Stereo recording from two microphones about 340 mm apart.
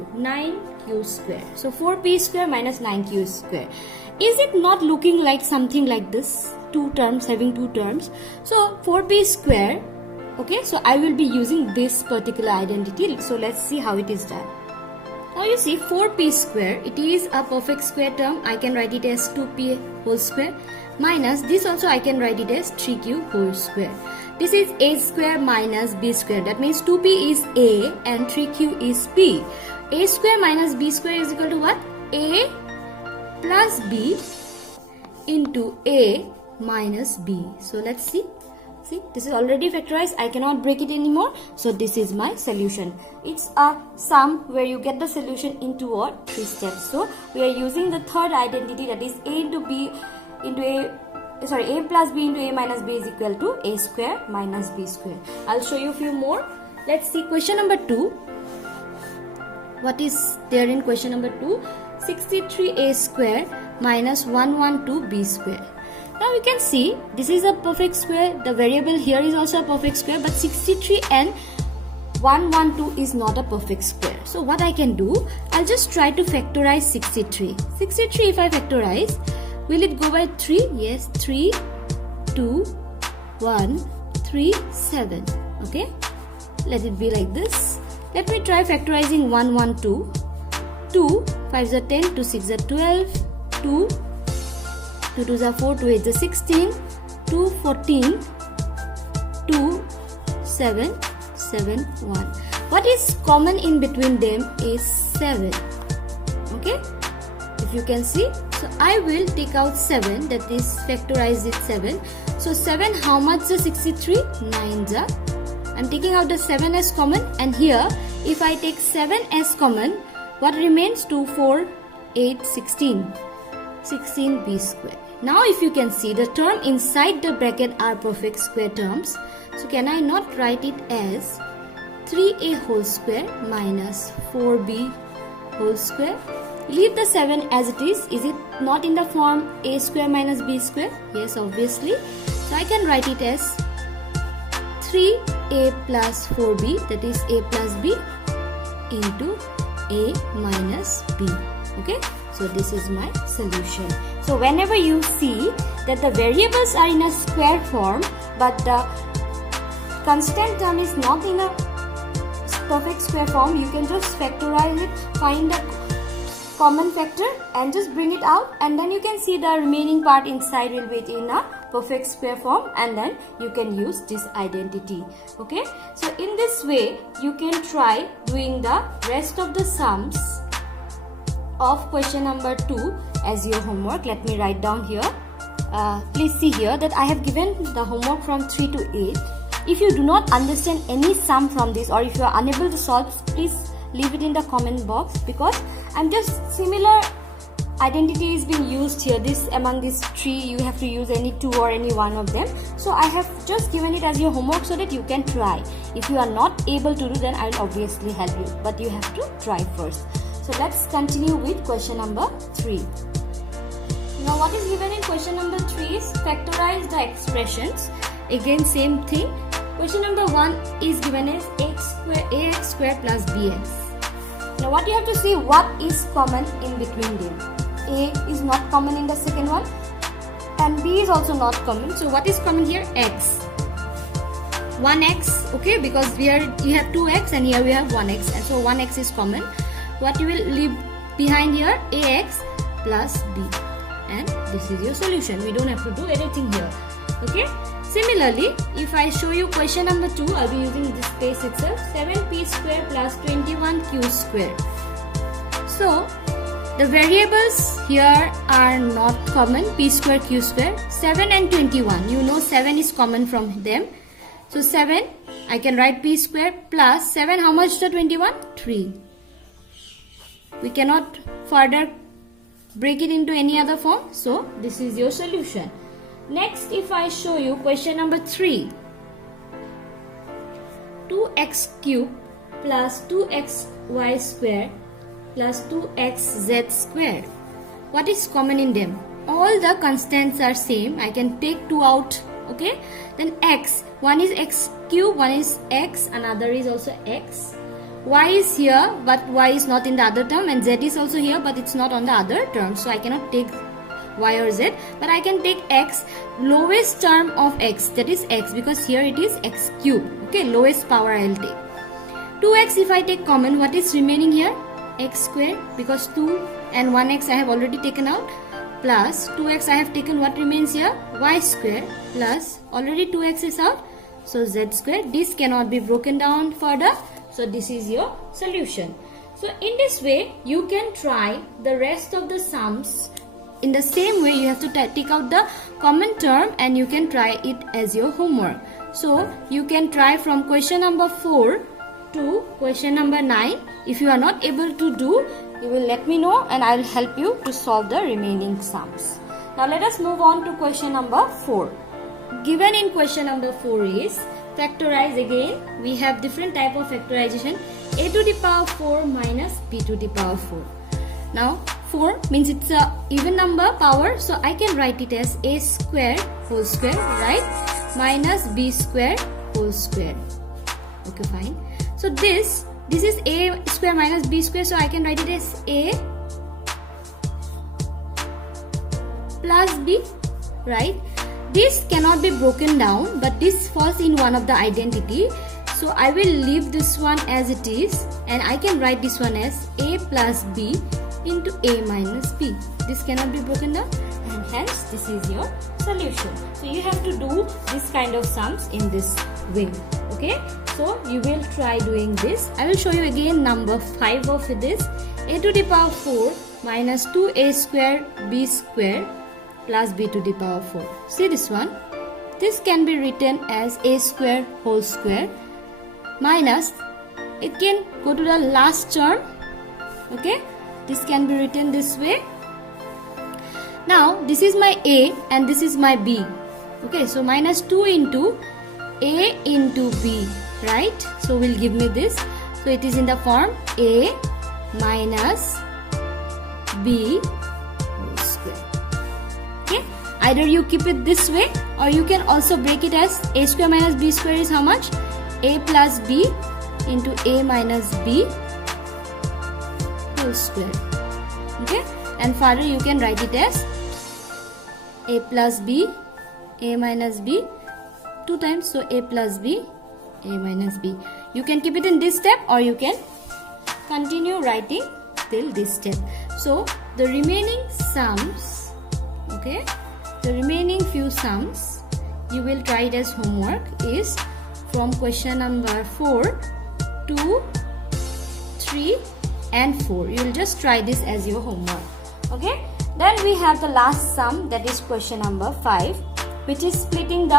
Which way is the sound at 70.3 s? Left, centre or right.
Centre.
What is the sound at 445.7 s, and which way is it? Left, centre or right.
Music, centre.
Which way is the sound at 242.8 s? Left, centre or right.
Right.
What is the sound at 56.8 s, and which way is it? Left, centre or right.
A woman's voice, right.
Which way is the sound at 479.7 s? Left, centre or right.
Centre.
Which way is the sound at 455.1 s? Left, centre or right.
Right.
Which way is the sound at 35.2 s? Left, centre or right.
Right.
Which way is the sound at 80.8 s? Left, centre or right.
Right.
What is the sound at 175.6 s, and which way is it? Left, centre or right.
Speech, centre.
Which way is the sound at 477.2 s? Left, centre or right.
Centre.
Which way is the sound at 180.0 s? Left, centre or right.
Centre.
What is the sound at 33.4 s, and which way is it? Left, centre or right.
Speech, right.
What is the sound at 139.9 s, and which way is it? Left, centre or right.
A woman's voice, centre.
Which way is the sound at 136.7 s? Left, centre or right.
Right.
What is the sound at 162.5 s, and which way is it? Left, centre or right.
Speech, centre.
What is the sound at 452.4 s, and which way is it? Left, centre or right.
A woman's voice, right.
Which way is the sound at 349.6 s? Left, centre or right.
Centre.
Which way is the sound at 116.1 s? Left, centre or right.
Right.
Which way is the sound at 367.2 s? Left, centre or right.
Right.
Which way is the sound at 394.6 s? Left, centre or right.
Centre.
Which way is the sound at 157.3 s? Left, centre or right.
Centre.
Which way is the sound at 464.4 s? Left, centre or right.
Centre.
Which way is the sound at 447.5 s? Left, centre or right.
Right.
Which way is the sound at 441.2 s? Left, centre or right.
Right.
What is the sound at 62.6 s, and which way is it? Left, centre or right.
A woman's voice, right.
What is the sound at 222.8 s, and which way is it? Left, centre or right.
Music, right.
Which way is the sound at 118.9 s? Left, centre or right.
Right.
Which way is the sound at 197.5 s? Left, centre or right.
Centre.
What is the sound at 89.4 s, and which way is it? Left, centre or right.
Music, centre.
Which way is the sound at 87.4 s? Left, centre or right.
Centre.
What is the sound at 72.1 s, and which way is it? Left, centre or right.
A woman's voice, centre.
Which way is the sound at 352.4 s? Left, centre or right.
Right.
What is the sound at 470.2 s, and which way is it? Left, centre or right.
Speech, centre.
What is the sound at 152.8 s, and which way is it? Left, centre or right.
A woman's voice, centre.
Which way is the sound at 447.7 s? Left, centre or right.
Centre.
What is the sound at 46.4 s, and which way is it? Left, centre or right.
Music, centre.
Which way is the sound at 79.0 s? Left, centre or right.
Centre.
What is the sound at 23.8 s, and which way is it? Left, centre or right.
Speech, right.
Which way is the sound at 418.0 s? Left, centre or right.
Right.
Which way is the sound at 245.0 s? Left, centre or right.
Centre.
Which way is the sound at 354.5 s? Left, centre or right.
Right.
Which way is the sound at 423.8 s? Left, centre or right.
Right.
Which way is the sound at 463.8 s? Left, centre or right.
Centre.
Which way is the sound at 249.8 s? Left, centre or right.
Centre.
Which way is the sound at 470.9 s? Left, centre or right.
Right.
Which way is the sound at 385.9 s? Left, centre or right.
Right.